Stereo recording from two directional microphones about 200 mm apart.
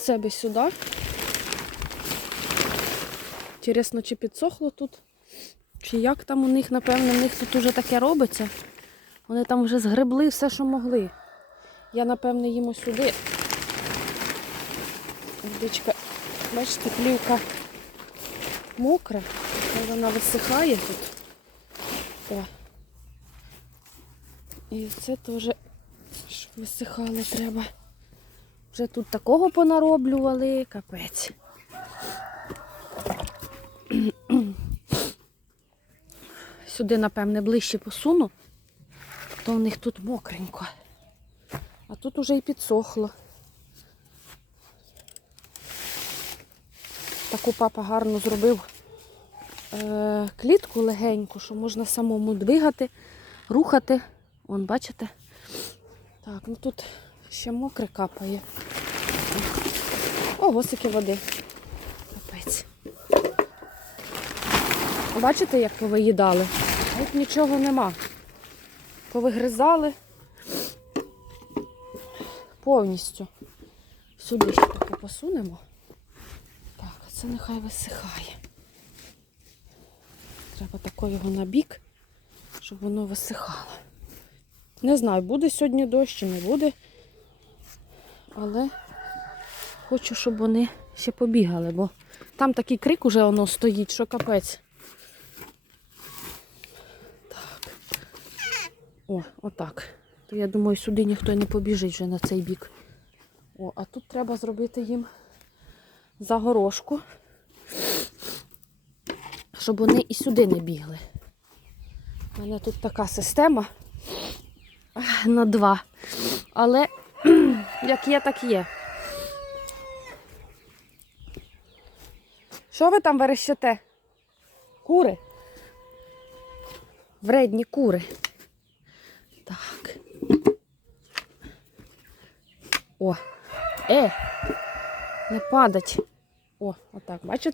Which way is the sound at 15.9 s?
25° left (ahead or behind).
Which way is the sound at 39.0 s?
5° left (ahead or behind).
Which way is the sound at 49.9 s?
20° left (ahead or behind).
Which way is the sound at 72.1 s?
20° left (ahead or behind).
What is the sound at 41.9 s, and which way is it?
Speech, 20° left (ahead or behind).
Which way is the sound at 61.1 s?
45° left (ahead or behind).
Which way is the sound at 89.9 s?
30° left (ahead or behind).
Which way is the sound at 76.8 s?
30° left (ahead or behind).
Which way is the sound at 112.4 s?
20° left (ahead or behind).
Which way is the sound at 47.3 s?
20° left (ahead or behind).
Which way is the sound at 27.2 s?
30° left (ahead or behind).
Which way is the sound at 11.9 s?
20° left (ahead or behind).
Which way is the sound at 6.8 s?
45° left (ahead or behind).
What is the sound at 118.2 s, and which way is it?
Speech, centre (ahead or behind).